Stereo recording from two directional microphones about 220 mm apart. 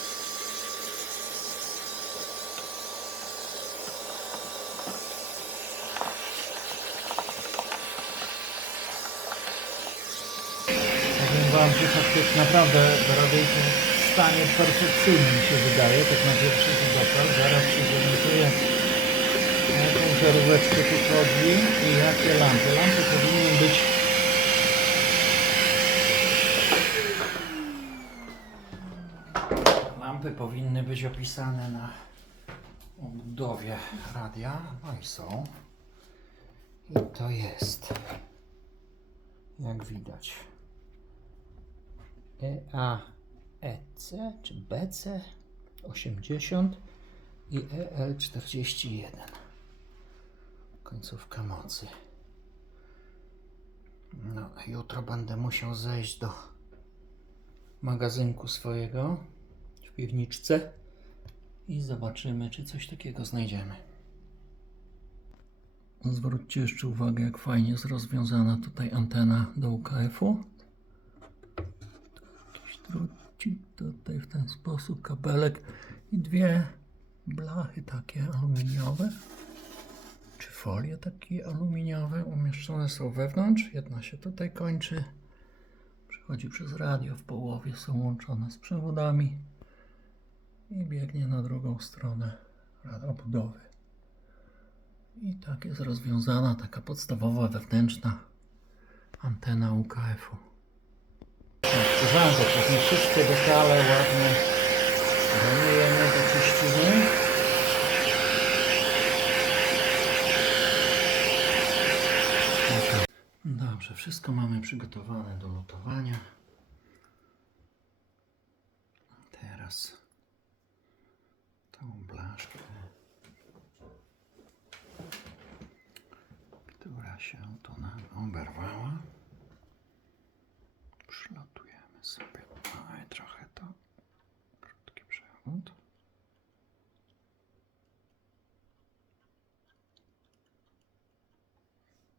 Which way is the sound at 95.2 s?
5° right (ahead or behind).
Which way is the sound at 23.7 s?
35° right (ahead or behind).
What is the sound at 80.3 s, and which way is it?
Speech, centre (ahead or behind).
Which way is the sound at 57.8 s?
15° right (ahead or behind).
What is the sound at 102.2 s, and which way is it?
Speech, centre (ahead or behind).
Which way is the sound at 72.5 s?
20° right (ahead or behind).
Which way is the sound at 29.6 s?
5° right (ahead or behind).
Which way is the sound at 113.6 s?
45° right (ahead or behind).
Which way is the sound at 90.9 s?
5° right (ahead or behind).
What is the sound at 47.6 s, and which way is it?
Speech, 10° right (ahead or behind).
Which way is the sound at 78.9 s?
5° left (ahead or behind).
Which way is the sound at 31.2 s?
15° left (ahead or behind).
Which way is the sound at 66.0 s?
10° right (ahead or behind).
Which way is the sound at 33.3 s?
20° left (ahead or behind).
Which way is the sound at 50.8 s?
20° right (ahead or behind).